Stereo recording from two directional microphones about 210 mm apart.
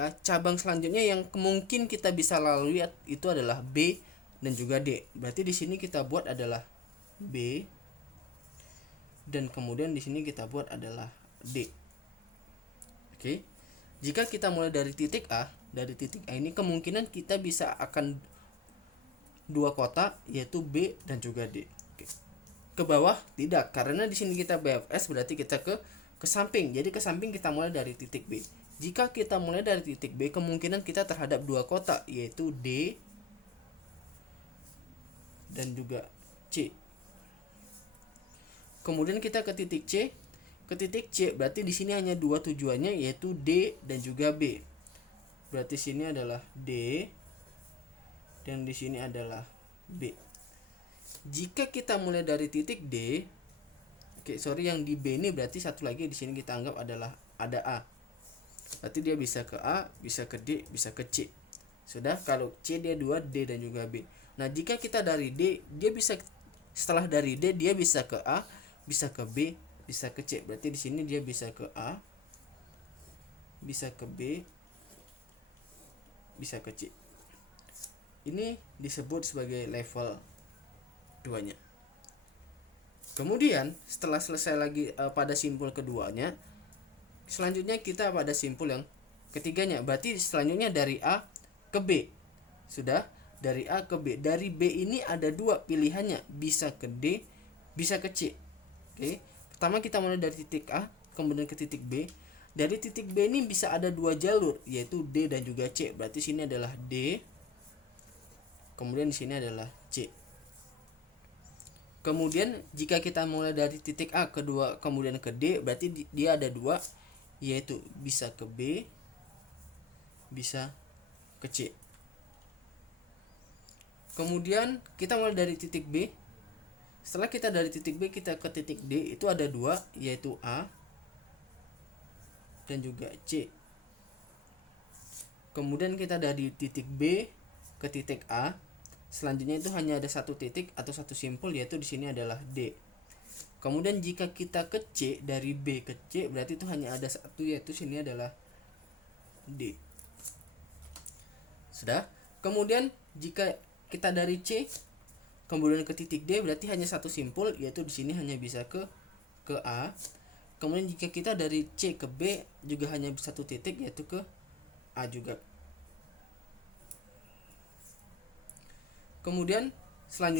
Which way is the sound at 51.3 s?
50° left (ahead or behind).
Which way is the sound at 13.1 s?
45° left (ahead or behind).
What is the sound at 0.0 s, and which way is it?
Speech, 50° left (ahead or behind).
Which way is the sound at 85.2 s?
50° left (ahead or behind).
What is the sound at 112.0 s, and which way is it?
Speech, 50° left (ahead or behind).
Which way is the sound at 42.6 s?
45° left (ahead or behind).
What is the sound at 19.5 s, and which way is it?
Speech, 40° left (ahead or behind).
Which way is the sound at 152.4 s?
45° left (ahead or behind).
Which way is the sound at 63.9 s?
45° left (ahead or behind).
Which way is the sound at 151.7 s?
45° left (ahead or behind).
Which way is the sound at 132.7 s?
40° left (ahead or behind).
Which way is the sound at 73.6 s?
40° left (ahead or behind).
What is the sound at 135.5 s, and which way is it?
Speech, 45° left (ahead or behind).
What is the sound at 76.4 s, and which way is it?
Speech, 40° left (ahead or behind).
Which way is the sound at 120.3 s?
40° left (ahead or behind).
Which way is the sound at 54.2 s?
45° left (ahead or behind).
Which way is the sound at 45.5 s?
40° left (ahead or behind).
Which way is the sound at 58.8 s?
50° left (ahead or behind).